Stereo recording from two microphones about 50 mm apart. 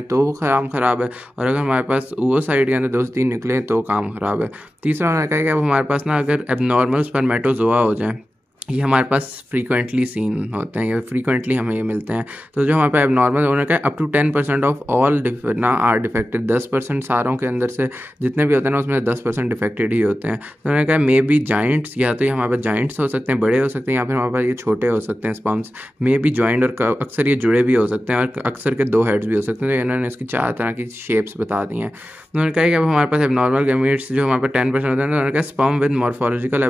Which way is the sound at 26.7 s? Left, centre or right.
Right.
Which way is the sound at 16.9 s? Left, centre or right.
Right.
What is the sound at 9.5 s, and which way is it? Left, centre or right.
Speech, right.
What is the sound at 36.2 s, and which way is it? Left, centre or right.
Speech, right.